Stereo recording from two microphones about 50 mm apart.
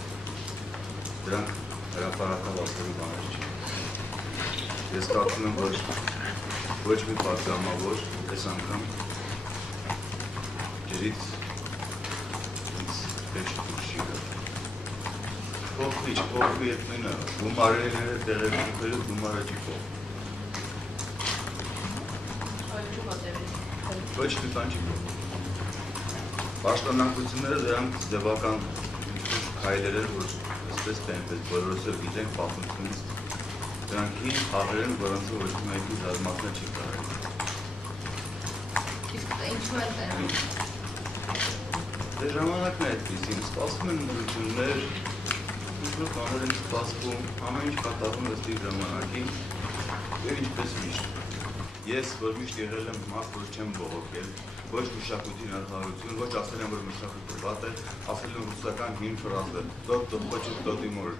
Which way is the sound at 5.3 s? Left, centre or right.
Centre.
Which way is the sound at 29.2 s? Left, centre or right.
Centre.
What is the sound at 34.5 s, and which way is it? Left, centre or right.
Speech, centre.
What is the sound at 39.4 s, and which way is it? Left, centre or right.
Speech, centre.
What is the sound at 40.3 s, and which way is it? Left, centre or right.
Dishes, centre.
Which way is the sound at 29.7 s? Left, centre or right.
Centre.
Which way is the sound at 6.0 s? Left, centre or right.
Centre.